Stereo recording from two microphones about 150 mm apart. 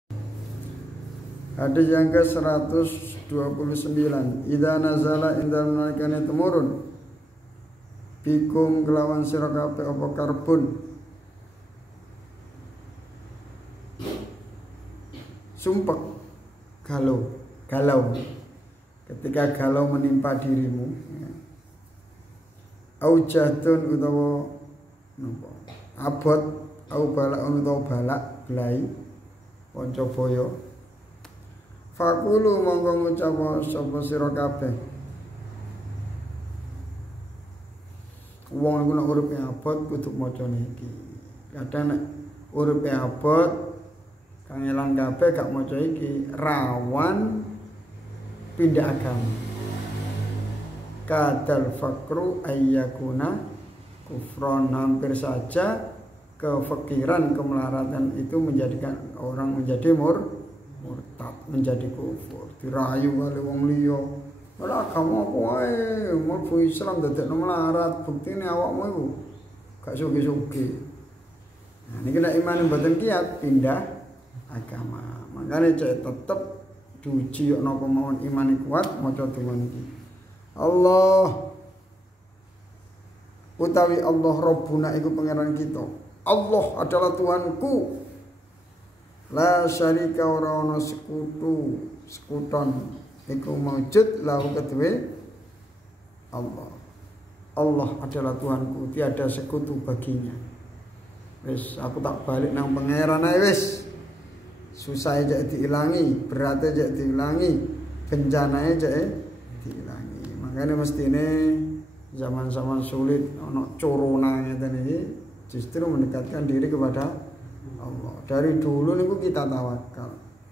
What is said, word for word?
Hadis yang ke seratus dua puluh sembilan. Idza nazala indal nalikane temurun bikum kelawan sira kabeh apa karbon sumpek galau galau ketika galau menimpa dirimu ya. Au jadun utawa napa abot au balak utawa balak blai panca boyo fakulu monggo ngucap sapa sira kabeh wong iku nek uripe abot kudu macane iki kadang nek uripe abot kangelan kabeh gak maca iki rawan pindah agama kadal fakru ayyakuna kufron hampir saja kefakiran kemelaratan itu menjadikan orang menjadi mur murtad menjadi kufur dirayu kali wong liya malah agama apa wae mlebu Islam dadekno melarat buktine awakmu iku gak sugih-sugih nah niki nek iman mboten kiat pindah agama makane cek tetep diuji yo napa mawon imane kuat maca donga niki Allah utawi Allah Rabbuna iku pangeran kita Allah adalah Tuhanku la syarika ora ana sekutu sekuton iku maujud lahu kedue Allah Allah adalah Tuhanku tiada sekutu baginya wis aku tak balik nang pangeran ae wis susah aja diilangi berat aja diilangi bencana aja diilangi makanya mestine zaman-zaman sulit ono corona ngeten iki justru mendekatkan diri kepada Allah. Dari dulu niku kita tawakal.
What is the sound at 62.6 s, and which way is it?
Speech, 10° left (ahead or behind).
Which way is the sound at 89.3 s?
20° left (ahead or behind).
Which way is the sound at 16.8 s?
5° left (ahead or behind).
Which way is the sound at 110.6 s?
20° left (ahead or behind).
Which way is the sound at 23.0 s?
15° left (ahead or behind).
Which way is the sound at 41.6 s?
10° left (ahead or behind).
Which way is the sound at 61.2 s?
10° left (ahead or behind).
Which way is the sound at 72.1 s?
15° left (ahead or behind).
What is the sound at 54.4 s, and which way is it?
A man's voice, 10° left (ahead or behind).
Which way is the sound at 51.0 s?
10° left (ahead or behind).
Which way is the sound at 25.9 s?
15° left (ahead or behind).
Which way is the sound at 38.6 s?
10° left (ahead or behind).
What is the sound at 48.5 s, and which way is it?
A man's voice, 10° left (ahead or behind).